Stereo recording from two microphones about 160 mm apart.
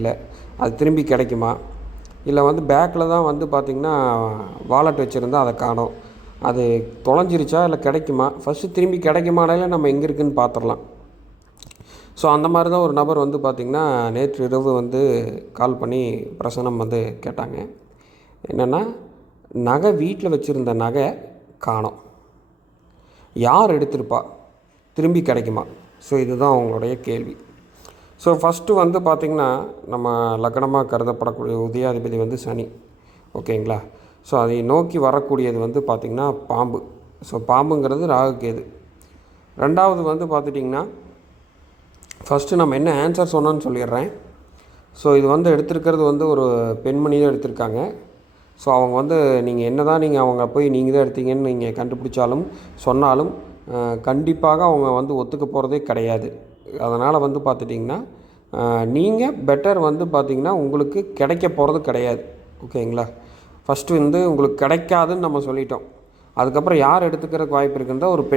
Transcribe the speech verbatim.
இல்லை அது திரும்பி கிடைக்குமா, இல்லை வந்து பேக்கில் தான் வந்து பார்த்திங்கன்னா வாலெட் வச்சுருந்தா அதை காணோம், அது தொலைஞ்சிருச்சா இல்லை கிடைக்குமா, ஃபஸ்ட்டு திரும்பி கிடைக்குமானால நம்ம எங்கே இருக்குதுன்னு பார்த்துடலாம். ஸோ அந்த மாதிரி தான் ஒரு நபர் வந்து பார்த்திங்கன்னா நேற்று இரவு வந்து கால் பண்ணி பிரசனம் வந்து கேட்டாங்க. என்னென்னா நகை வீட்டில் வச்சுருந்த நகை காணோம், யார் எடுத்திருப்பா, திரும்பி கிடைக்குமா. ஸோ இதுதான் அவங்களுடைய கேள்வி. ஸோ ஃபஸ்ட்டு வந்து பார்த்திங்கன்னா நம்ம லக்னமாக கருதப்படக்கூடிய உதயாதிபதி வந்து சனி, ஓகேங்களா. ஸோ அதை நோக்கி வரக்கூடியது வந்து பார்த்திங்கன்னா பாம்பு. ஸோ பாம்புங்கிறது ராகு கேது. ரெண்டாவது வந்து பார்த்துட்டிங்கன்னா ஃபஸ்ட்டு நம்ம என்ன ஆன்சர் சொன்னோன்னு சொல்லிடுறேன். ஸோ இது வந்து எடுத்திருக்கிறது வந்து ஒரு பெண்மணி தான் எடுத்திருக்காங்க. ஸோ அவங்க வந்து நீங்கள் என்ன தான் நீங்கள் அவங்க போய் நீங்கள் தான் எடுத்தீங்கன்னு நீங்கள் கண்டுபிடிச்சாலும் சொன்னாலும் கண்டிப்பாக அவங்க வந்து ஒத்துக்க போகிறதே கிடையாது. அதனால் வந்து பார்த்துட்டிங்கன்னா நீங்கள் பெட்டர் வந்து பார்த்திங்கன்னா உங்களுக்கு கிடைக்க போகிறது கிடையாது, ஓகேங்களா. ஃபஸ்ட்டு வந்து உங்களுக்கு கிடைக்காதுன்னு நம்ம சொல்லிட்டோம். அதுக்கப்புறம் யார் எடுத்துக்கிறதுக்கு வாய்ப்பு இருக்குன்றா ஒரு பெண்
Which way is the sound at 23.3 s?
Centre (ahead or behind).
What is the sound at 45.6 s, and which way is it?
A man's voice, centre (ahead or behind).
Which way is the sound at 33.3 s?
Centre (ahead or behind).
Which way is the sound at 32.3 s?
20° left (ahead or behind).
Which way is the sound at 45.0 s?
5° left (ahead or behind).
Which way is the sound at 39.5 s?
Centre (ahead or behind).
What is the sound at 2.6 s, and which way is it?
Speech, centre (ahead or behind).